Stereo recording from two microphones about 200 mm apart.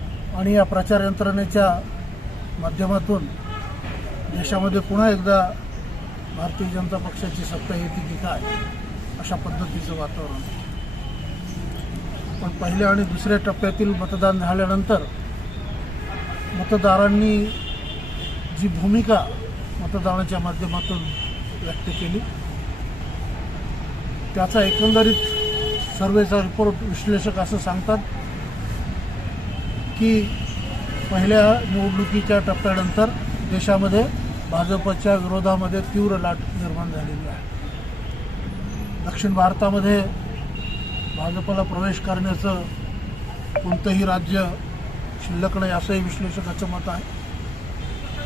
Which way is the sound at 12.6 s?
5° left (ahead or behind).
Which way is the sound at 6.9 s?
10° left (ahead or behind).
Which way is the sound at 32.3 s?
5° left (ahead or behind).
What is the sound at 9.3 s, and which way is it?
Speech, 10° left (ahead or behind).